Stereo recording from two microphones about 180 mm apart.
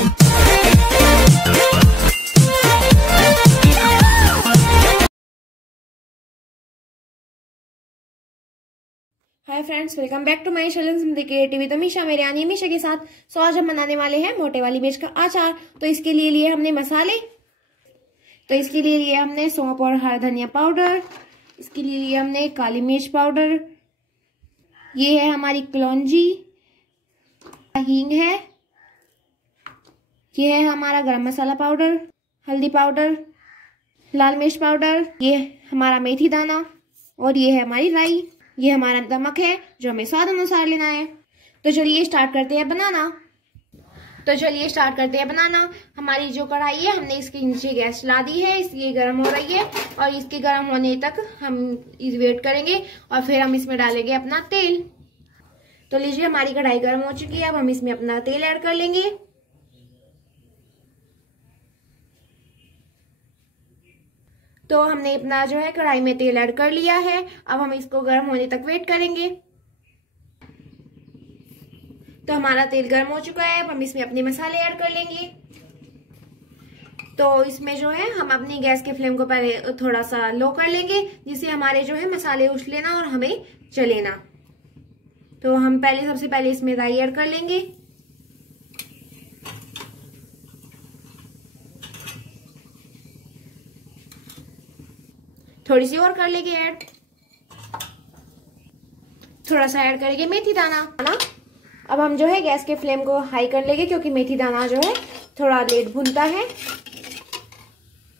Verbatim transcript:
Hi friends, welcome back to my channel simply creative. तो मीशा मेरे यानी मीशा के साथ सो आज हम बनाने वाले हैं मोटे वाली मिर्च का अचार। तो इसके लिए लिए हमने मसाले, तो इसके लिए लिए हमने सौंफ और हरा धनिया पाउडर, इसके लिए लिए हमने काली मिर्च पाउडर, ये है हमारी कलौंजी, हींग है, ये है हमारा गरम मसाला पाउडर, हल्दी पाउडर, लाल मिर्च पाउडर, ये हमारा मेथी दाना और ये है हमारी राई, ये हमारा नमक है जो हमें स्वाद अनुसार लेना है। तो चलिए स्टार्ट करते हैं बनाना। तो चलिए स्टार्ट करते हैं बनाना। हमारी जो कढ़ाई है हमने इसके नीचे गैस चला दी है, इसलिए गर्म हो रही है और इसके गर्म होने तक हम इस वेट करेंगे और फिर हम इसमें डालेंगे अपना तेल। तो लीजिए हमारी कढ़ाई गर्म हो चुकी है, अब हम इसमें अपना तेल ऐड कर लेंगे। तो हमने अपना जो है कढ़ाई में तेल ऐड कर लिया है, अब हम इसको गर्म होने तक वेट करेंगे। तो हमारा तेल गर्म हो चुका है, अब हम इसमें अपने मसाले ऐड कर लेंगे। तो इसमें जो है हम अपनी गैस के फ्लेम को पहले थोड़ा सा लो कर लेंगे, जिससे हमारे जो है मसाले उछले ना और हमें चले ना। तो हम पहले सबसे पहले इसमें राई ऐड कर लेंगे। थोड़ी सी और कर लेंगे ऐड, थोड़ा सा ऐड करेंगे मेथी दाना ना। अब हम जो है गैस के फ्लेम को हाई कर लेंगे, क्योंकि मेथी दाना जो है थोड़ा लेट भुनता है।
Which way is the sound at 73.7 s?
90° right.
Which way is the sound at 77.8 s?
90° right.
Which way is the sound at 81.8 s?
80° right.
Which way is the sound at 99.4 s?
65° right (ahead or behind).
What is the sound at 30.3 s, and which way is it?
A woman's voice, 50° right (ahead or behind).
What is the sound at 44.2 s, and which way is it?
A woman's voice, 60° right (ahead or behind).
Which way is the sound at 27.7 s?
45° right (ahead or behind).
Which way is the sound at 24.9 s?
45° right (ahead or behind).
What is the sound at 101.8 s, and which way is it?
A woman's voice, centre (ahead or behind).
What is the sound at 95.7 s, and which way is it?
A woman's voice, 75° right (ahead or behind).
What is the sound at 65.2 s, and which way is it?
A woman's voice, 65° right (ahead or behind).